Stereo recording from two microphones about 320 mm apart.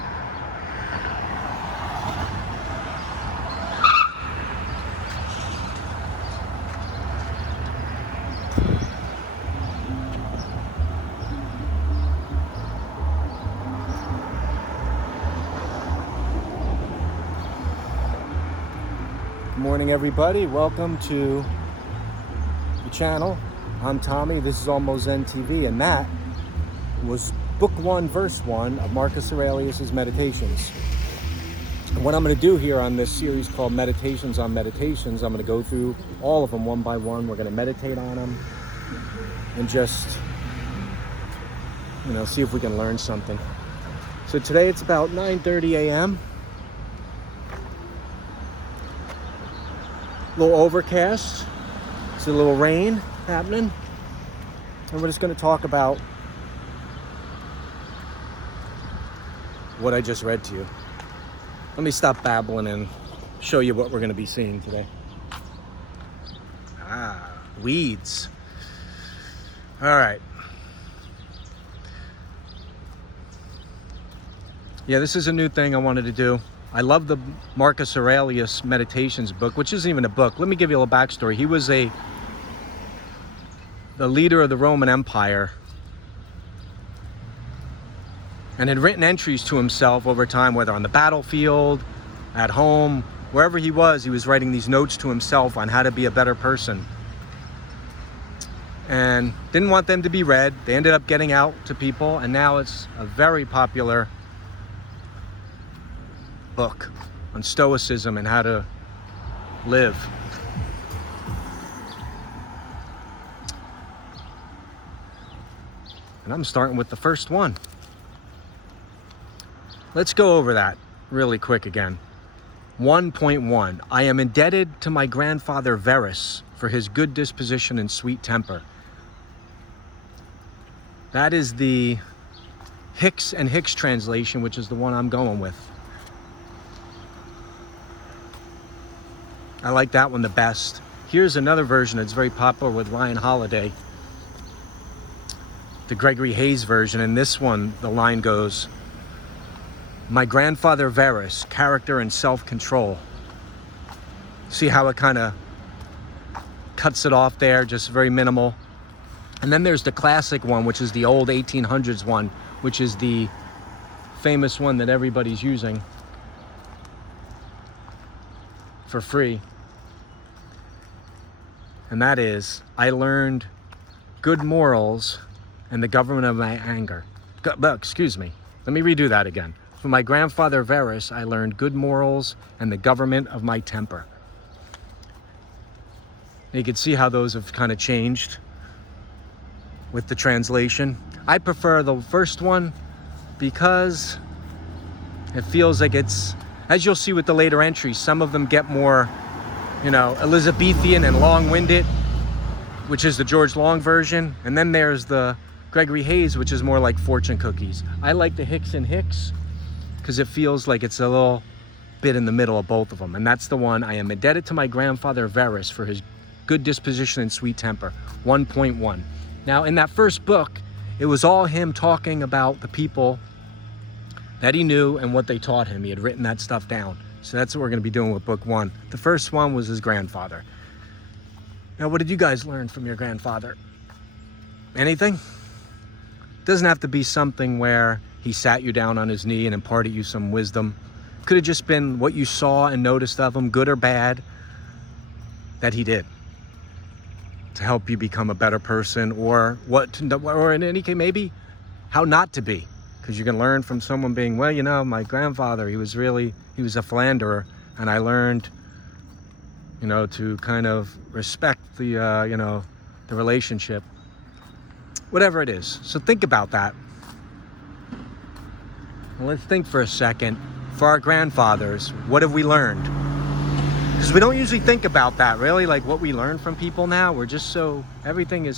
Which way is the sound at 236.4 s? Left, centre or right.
Centre.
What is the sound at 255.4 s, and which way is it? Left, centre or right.
Speech, centre.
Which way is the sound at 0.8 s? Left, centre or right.
Left.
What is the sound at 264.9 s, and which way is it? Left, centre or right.
Speech, centre.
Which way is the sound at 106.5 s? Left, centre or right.
Centre.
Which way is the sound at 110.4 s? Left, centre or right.
Left.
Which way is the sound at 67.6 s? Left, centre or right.
Centre.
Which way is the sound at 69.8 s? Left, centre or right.
Centre.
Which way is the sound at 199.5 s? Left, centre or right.
Left.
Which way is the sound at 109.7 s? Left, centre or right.
Centre.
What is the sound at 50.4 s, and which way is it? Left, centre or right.
Speech, centre.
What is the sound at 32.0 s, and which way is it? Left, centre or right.
Speech, centre.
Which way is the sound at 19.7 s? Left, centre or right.
Centre.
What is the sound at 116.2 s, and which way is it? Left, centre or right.
Speech, centre.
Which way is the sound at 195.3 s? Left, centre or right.
Centre.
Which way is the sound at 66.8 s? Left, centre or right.
Centre.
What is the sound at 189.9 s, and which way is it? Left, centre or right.
Speech, centre.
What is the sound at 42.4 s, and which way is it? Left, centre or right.
Speech, centre.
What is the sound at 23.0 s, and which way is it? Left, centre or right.
Speech, centre.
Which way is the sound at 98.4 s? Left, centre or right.
Centre.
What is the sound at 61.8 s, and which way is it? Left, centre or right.
Speech, right.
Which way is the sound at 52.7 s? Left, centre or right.
Right.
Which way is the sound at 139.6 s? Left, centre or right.
Centre.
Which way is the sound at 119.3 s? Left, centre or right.
Centre.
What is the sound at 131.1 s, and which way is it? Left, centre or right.
Speech, centre.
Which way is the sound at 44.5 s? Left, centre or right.
Centre.